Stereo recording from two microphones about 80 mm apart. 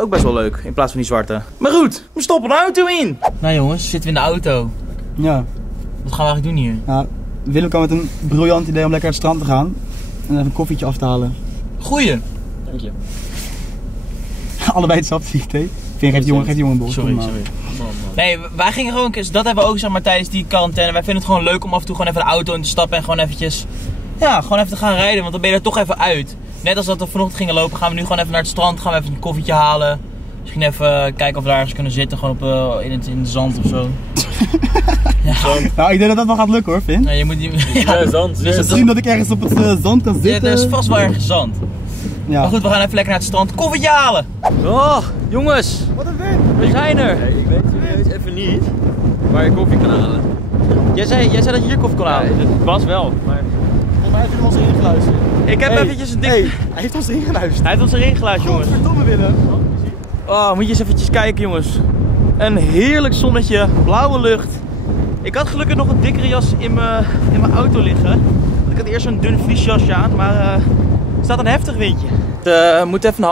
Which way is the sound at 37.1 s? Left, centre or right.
Centre.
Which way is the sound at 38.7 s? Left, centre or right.
Centre.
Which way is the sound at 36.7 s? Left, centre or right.
Centre.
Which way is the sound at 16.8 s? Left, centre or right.
Centre.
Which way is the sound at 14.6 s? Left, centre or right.
Centre.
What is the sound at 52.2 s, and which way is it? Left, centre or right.
Speech, centre.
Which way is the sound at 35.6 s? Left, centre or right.
Centre.